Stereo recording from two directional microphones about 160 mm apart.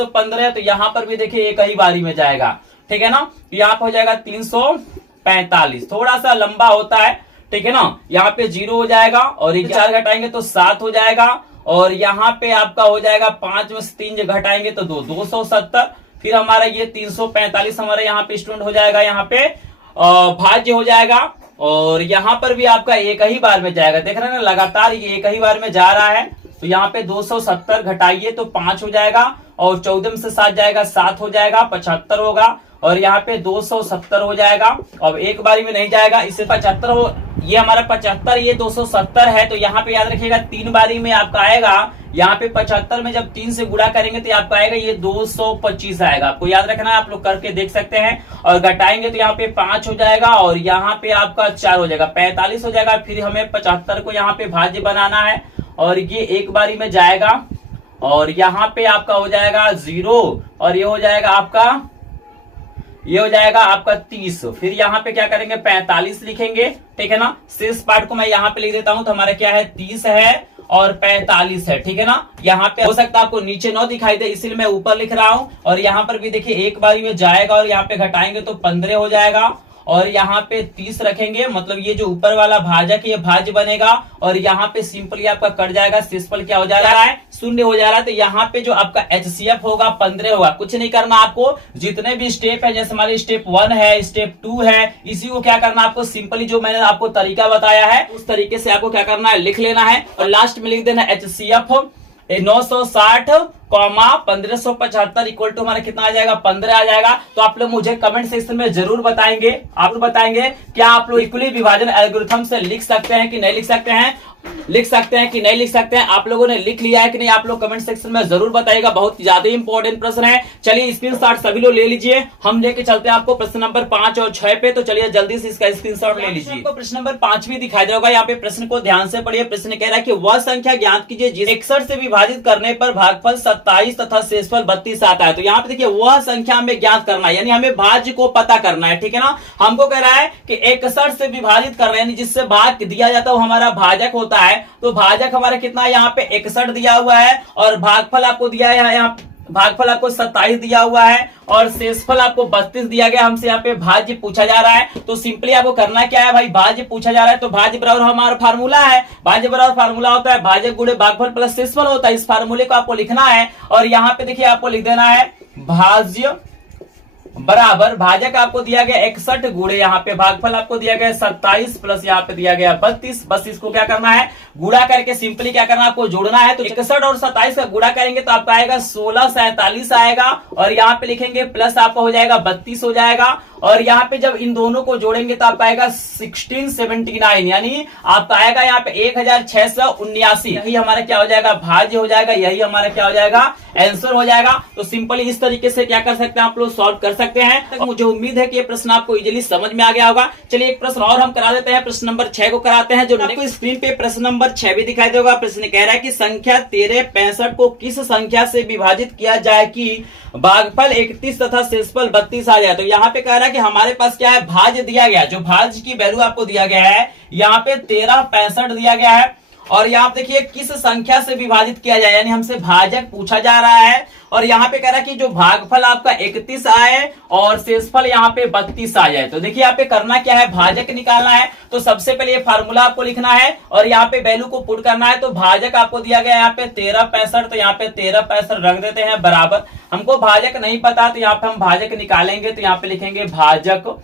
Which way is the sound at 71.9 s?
30° right (ahead or behind).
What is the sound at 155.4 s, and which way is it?
A man's voice, 40° right (ahead or behind).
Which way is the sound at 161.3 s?
30° right (ahead or behind).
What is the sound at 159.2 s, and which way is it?
Speech, 25° right (ahead or behind).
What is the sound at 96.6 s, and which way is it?
Speech, 20° right (ahead or behind).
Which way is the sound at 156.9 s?
40° right (ahead or behind).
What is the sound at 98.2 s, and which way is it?
Speech, 40° right (ahead or behind).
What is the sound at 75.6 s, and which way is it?
Speech, 30° right (ahead or behind).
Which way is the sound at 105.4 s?
30° right (ahead or behind).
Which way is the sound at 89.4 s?
30° right (ahead or behind).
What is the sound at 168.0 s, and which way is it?
Speech, 20° right (ahead or behind).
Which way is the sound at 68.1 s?
25° right (ahead or behind).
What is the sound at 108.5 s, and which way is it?
Speech, 20° right (ahead or behind).